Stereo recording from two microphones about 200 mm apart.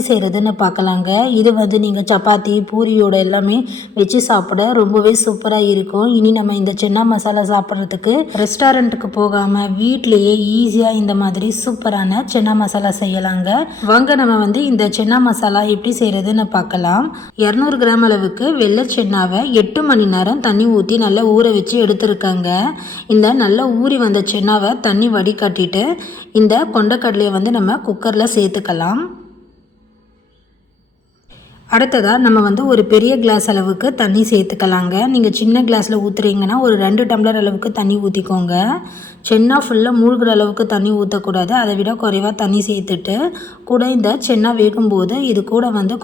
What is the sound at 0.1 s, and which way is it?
A woman's voice, 20° left (ahead or behind).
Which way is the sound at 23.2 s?
15° left (ahead or behind).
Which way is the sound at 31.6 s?
15° left (ahead or behind).